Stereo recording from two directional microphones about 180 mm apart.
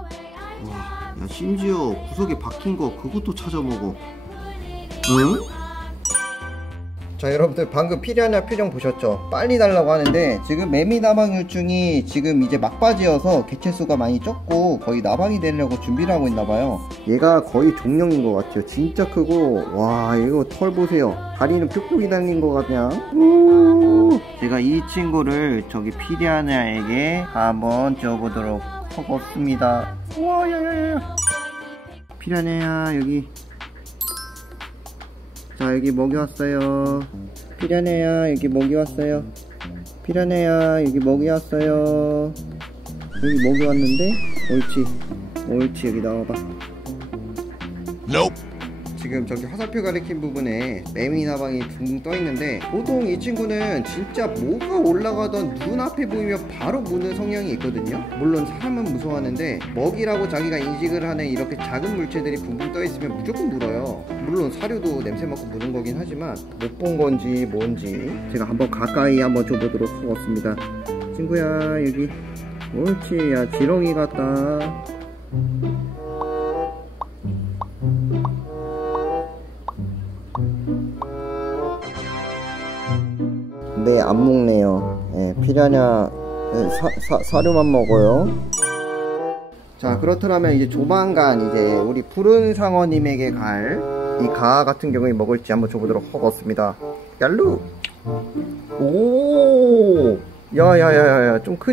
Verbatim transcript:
와, 야, 심지어 구석에 박힌 거 그것도 찾아 먹어. 응? 자, 여러분들 방금 피리아냐 표정 보셨죠? 빨리 달라고 하는데 지금 매미 나방류충이 지금 이제 막바지여서 개체수가 많이 적고 거의 나방이 되려고 준비를 하고 있나봐요. 얘가 거의 종령인 것 같아요. 진짜 크고, 와, 이거 털 보세요. 다리는 뿅뿅이 달린 것 같냐? 오, 제가 이 친구를 저기 피리아냐에게 한번 줘보도록 하겠습니다. 와, 야야야. 피리아냐야, 여기. 자, 여기 먹이 왔어요. 피라냐야, 여기 먹이 왔어요. 피라냐야, 여기 먹이 왔어요. 여기 먹이 왔는데? 옳지. 옳지, 여기 나와봐. Nope. 지금 저기 화살표 가리킨 부분에 매미 나방이 둥둥 떠있는데, 보통 이 친구는 진짜 뭐가 올라가던 눈앞에 보이면 바로 무는 성향이 있거든요. 물론 사람은 무서워하는데 먹이라고 자기가 인식을 하는 이렇게 작은 물체들이 붕붕 떠있으면 무조건 물어요. 물론 사료도 냄새 맡고 무는 거긴 하지만 못 본 건지 뭔지 제가 한번 가까이 한번 줘보도록 하겠습니다. 친구야, 여기. 옳지. 야, 지렁이 같다. 네, 안 먹네요. 네, 피라냐 사, 사, 사료만 먹어요. 자, 그렇더라면 이제 조만간 이제 우리 푸른 상어님에게 갈 이 가아 같은 경우에 먹을지 한번 줘보도록 하겠습니다. 얄루. 오, 야야야야, 좀 크지?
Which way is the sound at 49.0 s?
Centre (ahead or behind).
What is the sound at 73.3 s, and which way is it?
Speech, 15° right (ahead or behind).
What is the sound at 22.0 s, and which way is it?
Speech, 15° right (ahead or behind).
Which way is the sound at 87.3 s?
Centre (ahead or behind).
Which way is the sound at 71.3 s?
10° right (ahead or behind).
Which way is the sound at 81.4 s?
Centre (ahead or behind).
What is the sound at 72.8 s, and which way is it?
Speech, centre (ahead or behind).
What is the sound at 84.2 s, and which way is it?
Speech, 5° right (ahead or behind).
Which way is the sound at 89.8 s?
25° right (ahead or behind).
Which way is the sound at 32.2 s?
10° right (ahead or behind).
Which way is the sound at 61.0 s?
5° right (ahead or behind).